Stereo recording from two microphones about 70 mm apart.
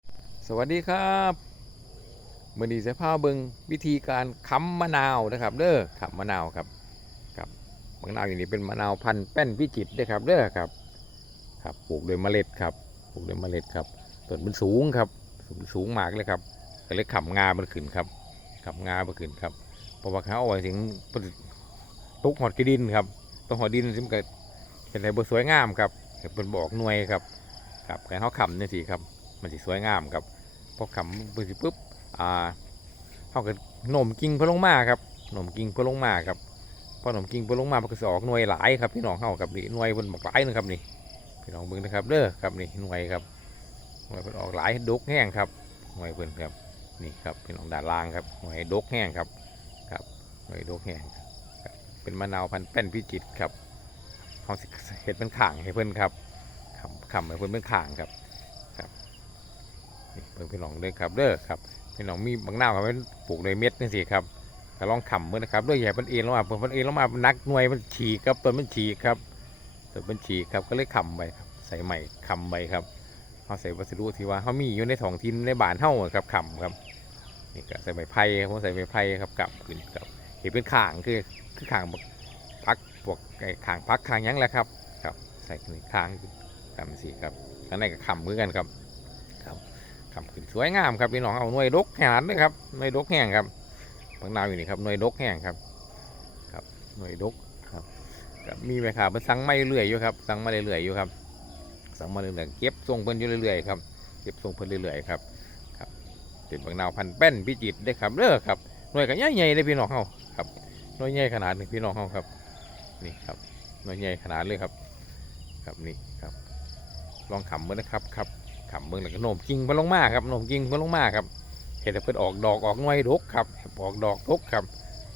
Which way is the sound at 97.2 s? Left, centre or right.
Left.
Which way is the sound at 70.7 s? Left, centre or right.
Left.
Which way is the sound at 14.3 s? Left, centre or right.
Left.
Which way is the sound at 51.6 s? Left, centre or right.
Centre.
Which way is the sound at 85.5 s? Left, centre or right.
Left.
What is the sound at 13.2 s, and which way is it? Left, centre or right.
Speech, left.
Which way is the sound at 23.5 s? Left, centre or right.
Left.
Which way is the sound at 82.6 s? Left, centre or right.
Left.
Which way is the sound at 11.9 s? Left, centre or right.
Left.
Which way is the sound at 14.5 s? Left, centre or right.
Left.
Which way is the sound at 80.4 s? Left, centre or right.
Left.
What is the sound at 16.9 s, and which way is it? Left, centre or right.
Speech, centre.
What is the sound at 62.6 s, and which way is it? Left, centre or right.
Speech, left.